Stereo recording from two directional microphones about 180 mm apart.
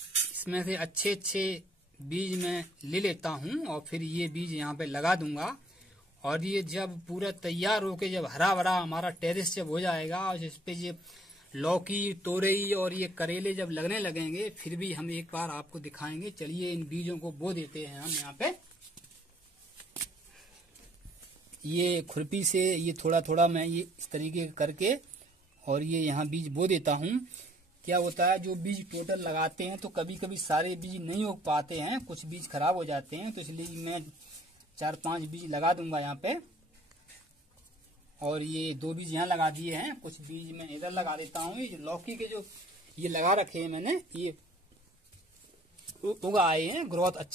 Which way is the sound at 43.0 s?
45° right (ahead or behind).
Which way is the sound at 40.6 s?
30° right (ahead or behind).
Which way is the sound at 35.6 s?
35° right (ahead or behind).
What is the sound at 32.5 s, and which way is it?
Speech, 35° right (ahead or behind).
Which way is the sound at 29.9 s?
30° right (ahead or behind).